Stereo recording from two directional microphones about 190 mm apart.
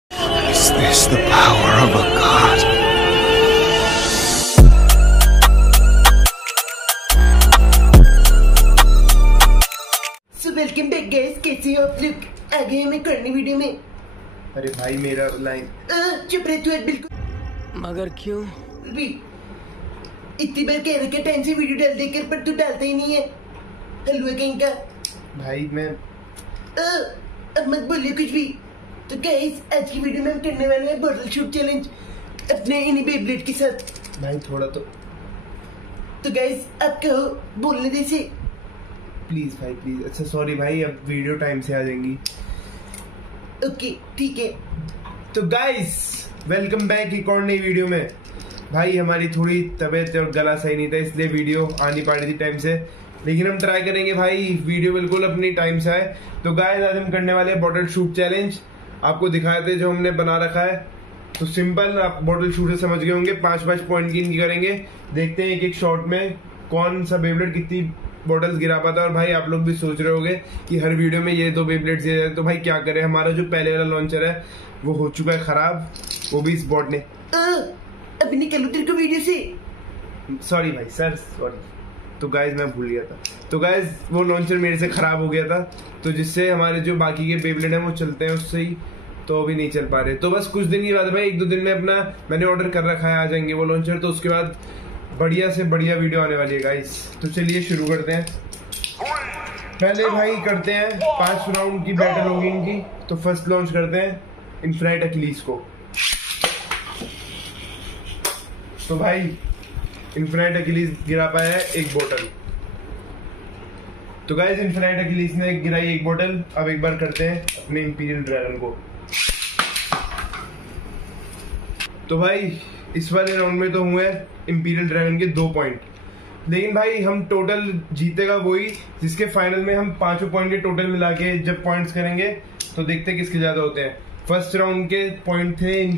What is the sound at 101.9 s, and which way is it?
Speech, centre (ahead or behind).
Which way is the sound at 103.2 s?
60° right (ahead or behind).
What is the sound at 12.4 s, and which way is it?
Speech, 65° right (ahead or behind).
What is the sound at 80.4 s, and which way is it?
Speech, 60° right (ahead or behind).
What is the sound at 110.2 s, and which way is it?
A man's voice, 65° right (ahead or behind).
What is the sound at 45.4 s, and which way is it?
A man's voice, 60° right (ahead or behind).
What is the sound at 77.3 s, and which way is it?
Speech, 65° right (ahead or behind).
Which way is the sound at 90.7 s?
60° right (ahead or behind).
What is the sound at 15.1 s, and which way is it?
Speech, 55° right (ahead or behind).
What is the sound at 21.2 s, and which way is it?
Speech, 60° right (ahead or behind).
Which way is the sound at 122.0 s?
65° right (ahead or behind).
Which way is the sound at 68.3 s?
65° right (ahead or behind).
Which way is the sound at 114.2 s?
60° right (ahead or behind).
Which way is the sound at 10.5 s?
60° right (ahead or behind).